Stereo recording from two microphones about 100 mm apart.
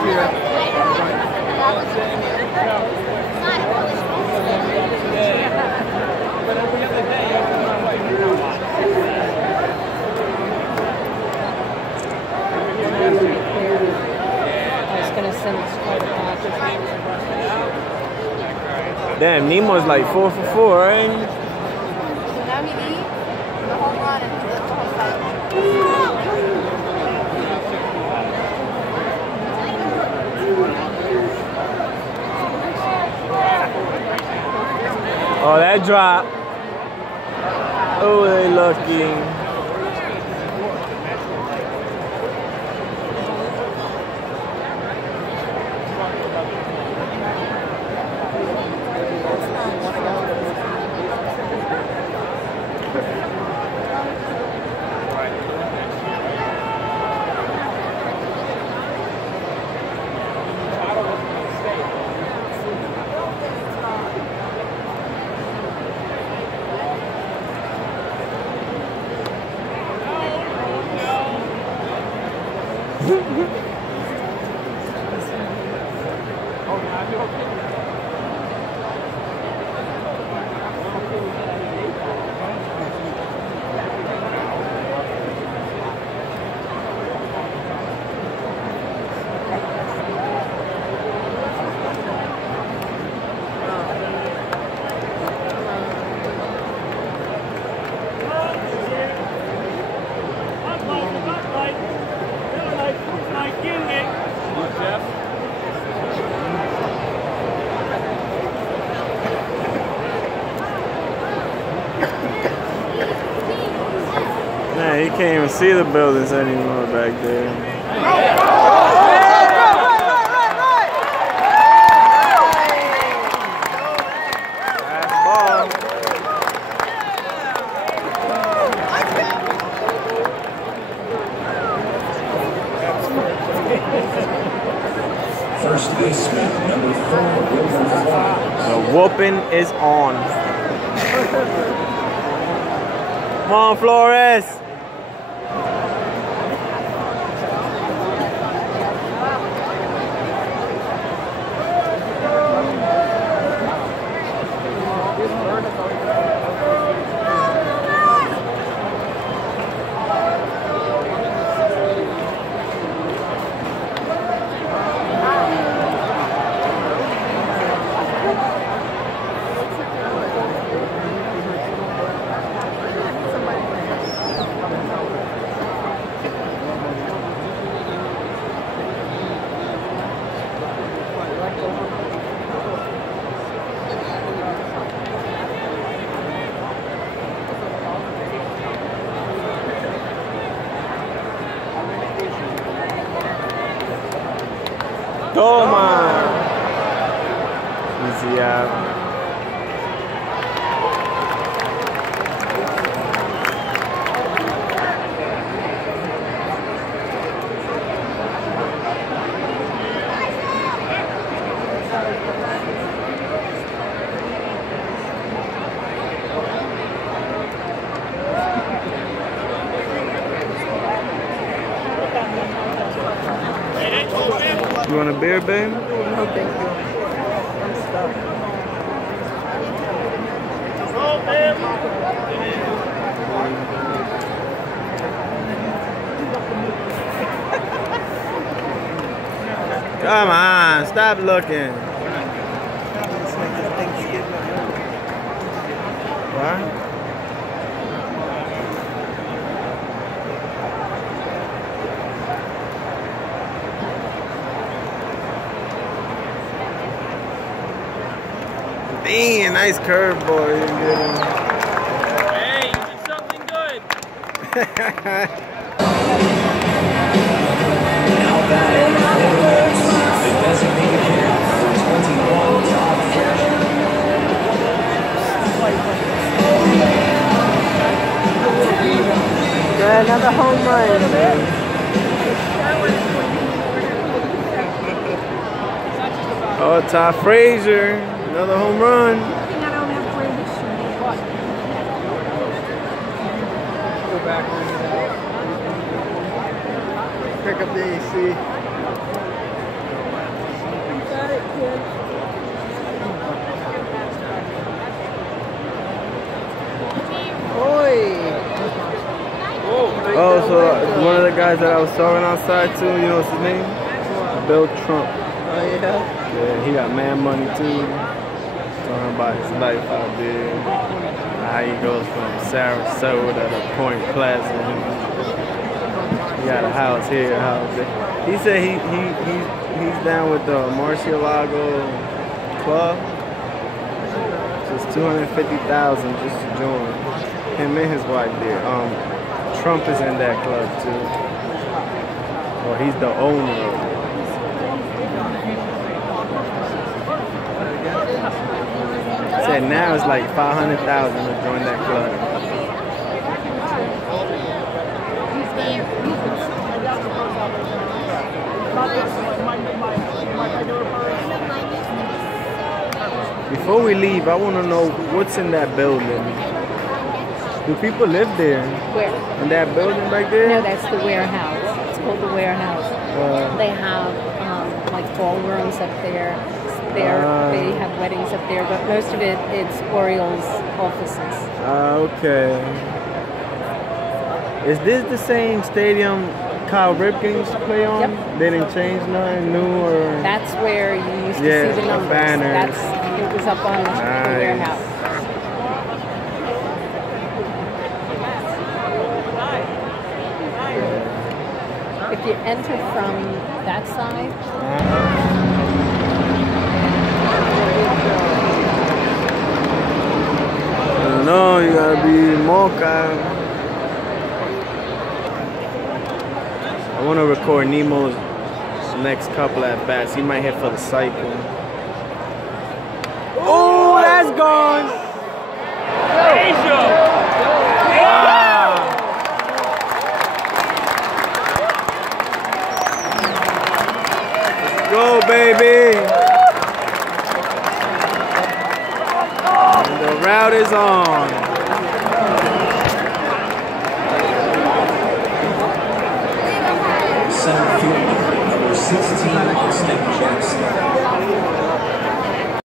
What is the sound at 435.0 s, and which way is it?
Speech, 5° right (ahead or behind).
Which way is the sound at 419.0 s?
Centre (ahead or behind).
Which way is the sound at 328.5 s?
Centre (ahead or behind).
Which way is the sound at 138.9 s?
5° right (ahead or behind).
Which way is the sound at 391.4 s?
Centre (ahead or behind).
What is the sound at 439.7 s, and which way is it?
Run, centre (ahead or behind).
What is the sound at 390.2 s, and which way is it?
Speech, 10° right (ahead or behind).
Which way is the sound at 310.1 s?
Centre (ahead or behind).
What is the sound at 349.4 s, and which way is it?
Speech, centre (ahead or behind).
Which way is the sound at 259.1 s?
5° right (ahead or behind).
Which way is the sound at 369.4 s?
5° left (ahead or behind).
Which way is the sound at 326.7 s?
5° left (ahead or behind).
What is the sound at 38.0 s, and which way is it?
Speech, 30° right (ahead or behind).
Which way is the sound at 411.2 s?
10° left (ahead or behind).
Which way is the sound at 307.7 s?
Centre (ahead or behind).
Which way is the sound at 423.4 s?
15° right (ahead or behind).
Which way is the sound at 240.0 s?
Centre (ahead or behind).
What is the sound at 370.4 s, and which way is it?
Speech, 15° right (ahead or behind).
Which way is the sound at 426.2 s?
5° right (ahead or behind).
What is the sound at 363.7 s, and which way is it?
Speech, centre (ahead or behind).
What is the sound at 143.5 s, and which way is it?
Speech, 20° right (ahead or behind).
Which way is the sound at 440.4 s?
Centre (ahead or behind).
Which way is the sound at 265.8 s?
Centre (ahead or behind).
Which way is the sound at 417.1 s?
Centre (ahead or behind).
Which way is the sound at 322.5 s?
Centre (ahead or behind).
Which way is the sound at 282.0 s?
Centre (ahead or behind).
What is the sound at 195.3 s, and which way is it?
Speech, 35° right (ahead or behind).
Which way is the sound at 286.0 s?
Centre (ahead or behind).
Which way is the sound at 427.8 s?
5° right (ahead or behind).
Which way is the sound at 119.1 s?
Centre (ahead or behind).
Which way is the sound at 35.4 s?
30° right (ahead or behind).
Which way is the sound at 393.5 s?
10° right (ahead or behind).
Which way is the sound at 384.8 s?
15° right (ahead or behind).